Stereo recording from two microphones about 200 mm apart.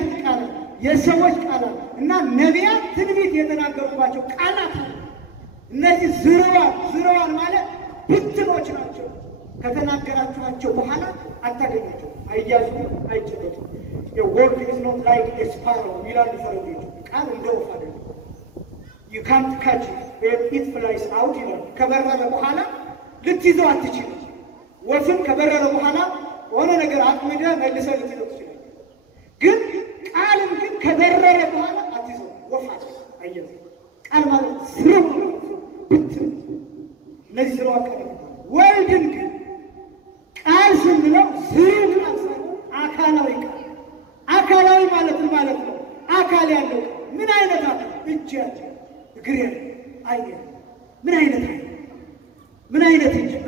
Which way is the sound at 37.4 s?
50° right (ahead or behind).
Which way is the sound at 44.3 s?
60° right (ahead or behind).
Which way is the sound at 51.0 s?
55° right (ahead or behind).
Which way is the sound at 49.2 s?
50° right (ahead or behind).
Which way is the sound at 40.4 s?
55° right (ahead or behind).